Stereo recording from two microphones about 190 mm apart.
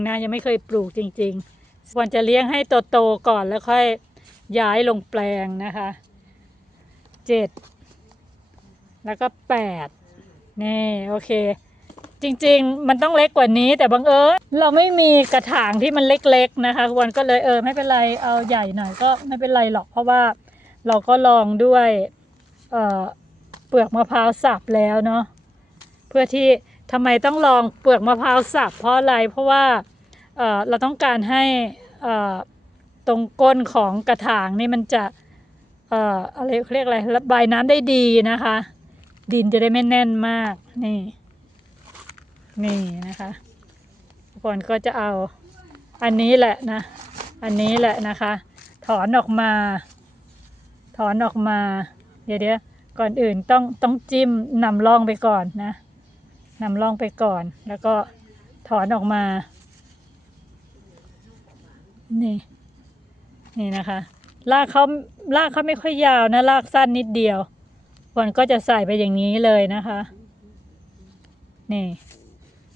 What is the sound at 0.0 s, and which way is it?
A woman's voice, 10° left (ahead or behind).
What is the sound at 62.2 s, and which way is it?
Speech, 5° right (ahead or behind).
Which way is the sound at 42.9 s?
Centre (ahead or behind).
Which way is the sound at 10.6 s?
5° left (ahead or behind).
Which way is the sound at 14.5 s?
20° right (ahead or behind).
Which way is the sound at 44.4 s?
5° right (ahead or behind).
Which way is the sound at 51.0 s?
10° right (ahead or behind).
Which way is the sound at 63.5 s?
Centre (ahead or behind).